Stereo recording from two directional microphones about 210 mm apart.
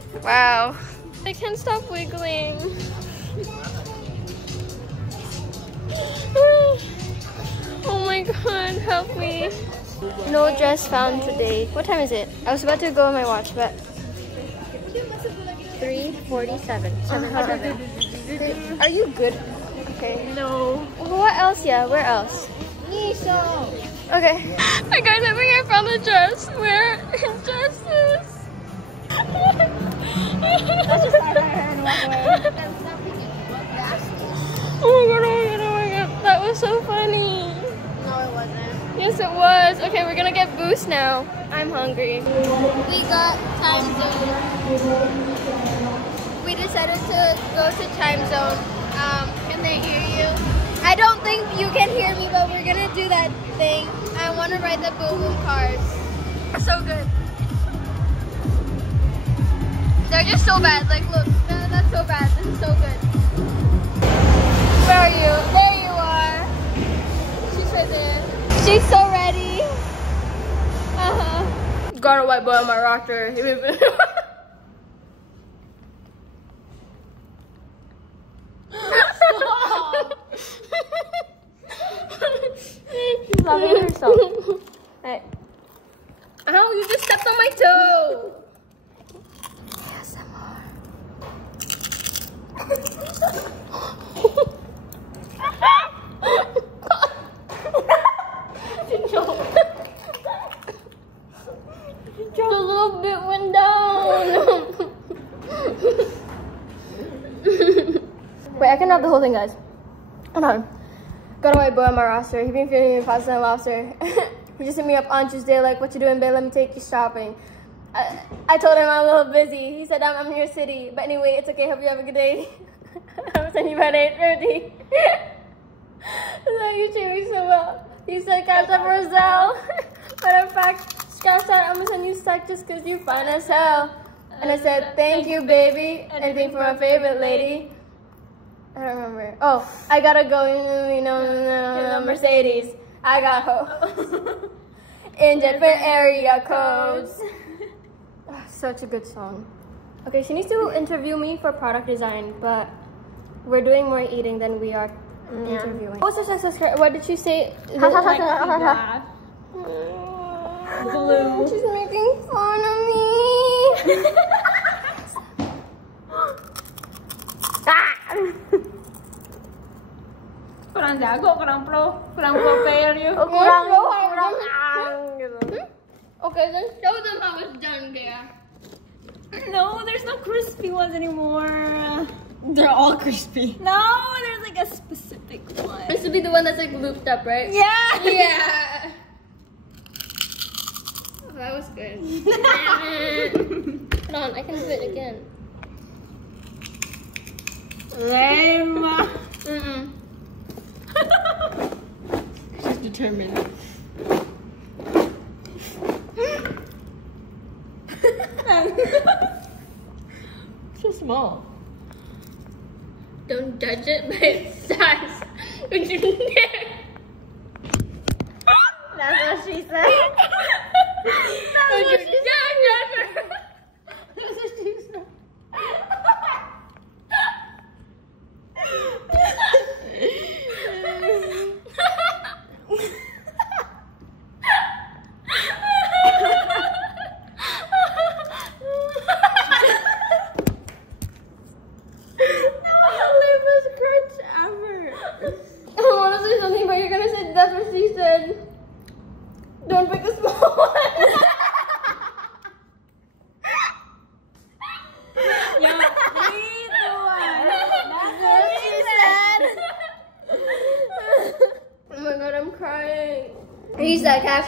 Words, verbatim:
Wow. I can't stop wiggling. Oh my god, help me. No dress found today. What time is it? I was about to go on my watch, but three forty-seven. Uh-huh. Are you good? Okay. No. What else? Yeah, where else? Okay. Hi guys, I think I found a dress. Where is dresses? Let's just start her and walk away. Oh my god, oh my god, oh my god. That was so funny. No, it wasn't. Yes, it was. Okay, we're gonna get Boost now. I'm hungry. We got Time Zone. We decided to go to Time Zone. Um, can they hear you? I don't think you can hear me, but we're gonna do that thing. I want to ride the Boom Boom cars. They're so good. They're just so bad. Like, look, no, that's so bad. This is so good. Where are you? There you are. She's right there. She's so ready. Uh-huh. Got a white boy on my rocker. She's loving herself. Right. Ow, you just stepped on my toe. A S M R. The little bit went down. Wait, I can have the whole thing, guys. Hold on. Got a white boy on my roster. He been feeling me pasta and lobster. He just hit me up on Tuesday like, what you doing, babe? Let me take you shopping. I, I told him I'm a little busy. He said I'm, I'm in your city. But anyway, it's okay. Hope you have a good day. I'm sending you about eight thirty. You treat me so well. He said catch up for Zell. Matter of fact, scratch that. I'm gonna send you stuff just because you fine as hell. And I said, thank you, baby. Anything for my favorite lady. I don't remember. Oh, I gotta go, you know, no, no, Mercedes. I got hoes in different area codes. Oh, such a good song. Okay, she needs to interview me for product design, but we're doing more eating than we are yeah. interviewing. What's the subscribe? What did she say? Like, Blue. She's making fun of me. Kurang jago, kurang pro, kurang pro player you. Oh, kurang pro, kurang ang gitu. Okay, then show them how it's done, Gaya. No, there's no crispy ones anymore. They're all crispy. No, there's like a specific one. This would be the one that's like looped up, right? Yeah. Yeah. Oh, that was good. Hold on, I can do it again. Lame. Mm-mm. She's determined. So small. Don't judge it by its size. That's what she said. That's what she said. That's what she said. Don't pick the small one. Yeah, eat the one. That's what she said. Oh my god, I'm crying. He said, cash.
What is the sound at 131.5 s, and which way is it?
A woman's voice, 20° right (ahead or behind).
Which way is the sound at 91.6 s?
20° right (ahead or behind).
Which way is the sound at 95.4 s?
Centre (ahead or behind).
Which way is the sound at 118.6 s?
15° right (ahead or behind).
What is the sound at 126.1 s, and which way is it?
A woman's voice, 20° right (ahead or behind).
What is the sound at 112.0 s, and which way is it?
A woman's voice, 10° right (ahead or behind).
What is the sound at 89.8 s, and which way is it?
Whispering, 20° right (ahead or behind).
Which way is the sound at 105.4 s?
20° right (ahead or behind).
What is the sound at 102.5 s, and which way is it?
Female singing, 25° right (ahead or behind).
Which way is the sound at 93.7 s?
20° right (ahead or behind).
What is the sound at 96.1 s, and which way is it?
Hiccup, 25° right (ahead or behind).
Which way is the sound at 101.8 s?
10° left (ahead or behind).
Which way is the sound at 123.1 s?
10° right (ahead or behind).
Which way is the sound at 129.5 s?
10° right (ahead or behind).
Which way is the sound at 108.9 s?
15° right (ahead or behind).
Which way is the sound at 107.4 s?
35° right (ahead or behind).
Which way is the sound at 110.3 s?
5° right (ahead or behind).